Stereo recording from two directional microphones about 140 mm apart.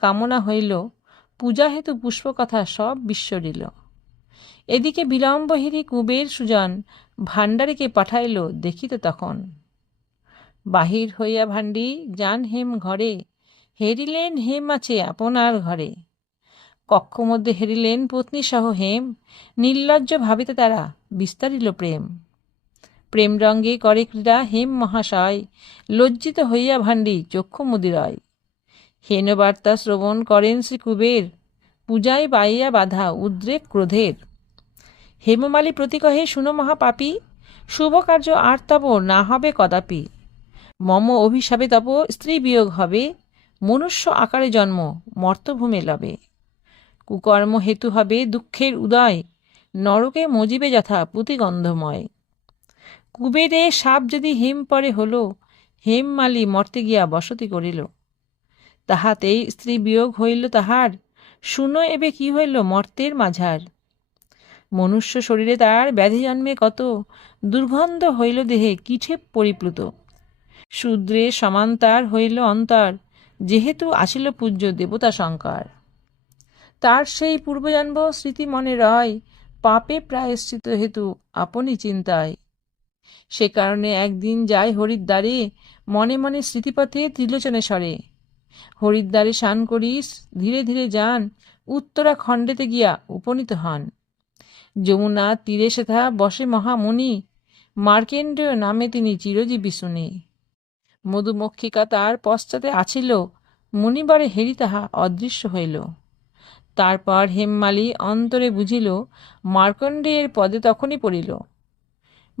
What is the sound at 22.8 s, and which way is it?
Speech, 40° left (ahead or behind).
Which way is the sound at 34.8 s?
50° left (ahead or behind).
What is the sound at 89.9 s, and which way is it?
Speech, 30° left (ahead or behind).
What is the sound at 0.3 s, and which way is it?
A woman's voice, 35° left (ahead or behind).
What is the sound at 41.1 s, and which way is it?
Speech, 40° left (ahead or behind).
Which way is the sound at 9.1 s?
20° left (ahead or behind).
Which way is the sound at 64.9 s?
45° left (ahead or behind).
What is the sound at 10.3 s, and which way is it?
A woman's voice, 35° left (ahead or behind).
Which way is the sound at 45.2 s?
40° left (ahead or behind).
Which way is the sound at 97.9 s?
35° left (ahead or behind).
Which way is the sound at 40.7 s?
25° left (ahead or behind).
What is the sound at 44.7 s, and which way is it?
Speech, 25° left (ahead or behind).